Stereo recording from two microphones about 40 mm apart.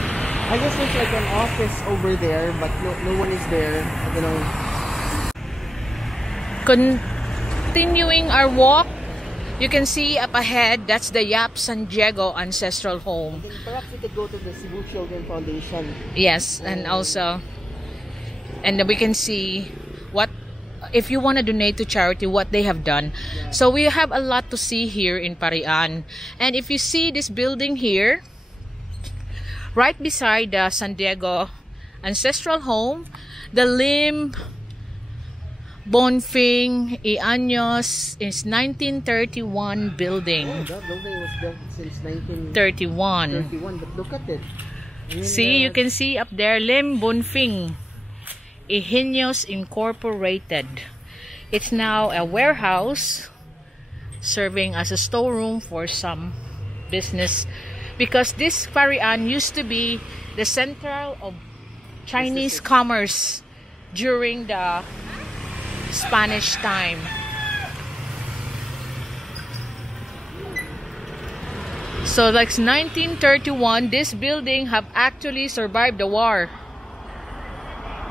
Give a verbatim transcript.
I guess there's like an office over there, but no, no one is there. I don't know. Continuing our walk, you can see up ahead, that's the Yap San Diego Ancestral Home. And perhaps we could go to the Cebu Children Foundation. Yes, and also, and we can see what, if you want to donate to charity, what they have done. Yeah. So we have a lot to see here in Parian. And if you see this building here, right beside the San Diego Ancestral Home, the Lim Bonfing y Años is nineteen thirty-one building. Oh, that building was built since nineteen thirty-one. thirty-one, but look at it. I mean, see, uh, you can see up there, Lim Bonfing y Años Incorporated. It's now a warehouse serving as a storeroom for some business, because this Parian used to be the center of Chinese commerce during the Spanish time. So like nineteen thirty-one, this building have actually survived the war.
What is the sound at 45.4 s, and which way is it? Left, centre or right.
Speech, centre.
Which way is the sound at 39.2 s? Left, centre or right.
Centre.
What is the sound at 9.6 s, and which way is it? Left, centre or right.
A woman's voice, centre.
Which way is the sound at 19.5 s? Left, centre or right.
Centre.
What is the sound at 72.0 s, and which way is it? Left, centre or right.
Speech, centre.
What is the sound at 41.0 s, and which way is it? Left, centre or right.
Speech, right.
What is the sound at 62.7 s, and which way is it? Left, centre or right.
Speech, centre.